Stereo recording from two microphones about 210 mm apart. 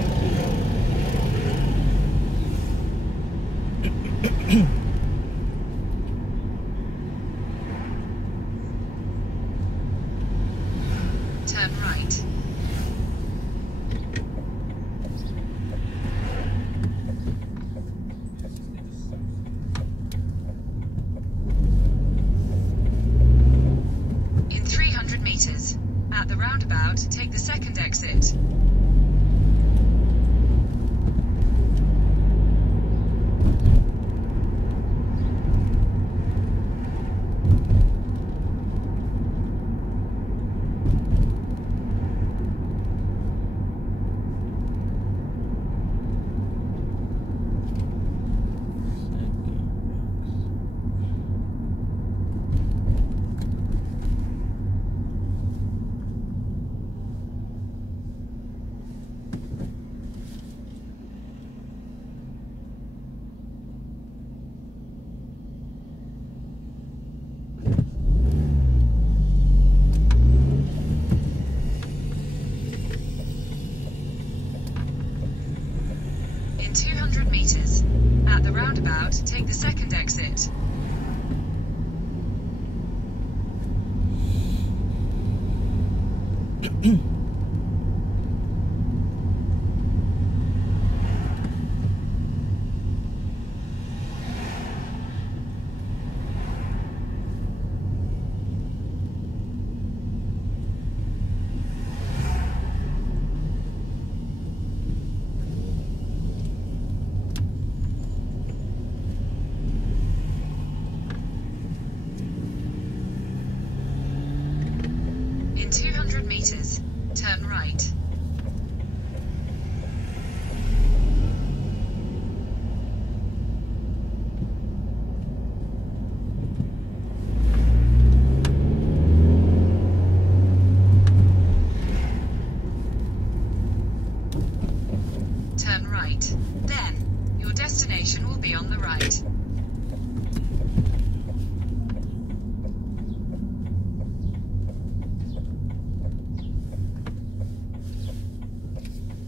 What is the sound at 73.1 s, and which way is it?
Vehicle, 40° left (ahead or behind).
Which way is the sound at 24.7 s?
20° left (ahead or behind).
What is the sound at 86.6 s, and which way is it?
Speech, 30° left (ahead or behind).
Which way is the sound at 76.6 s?
20° left (ahead or behind).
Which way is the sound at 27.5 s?
20° left (ahead or behind).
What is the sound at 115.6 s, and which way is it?
Vehicle, 20° left (ahead or behind).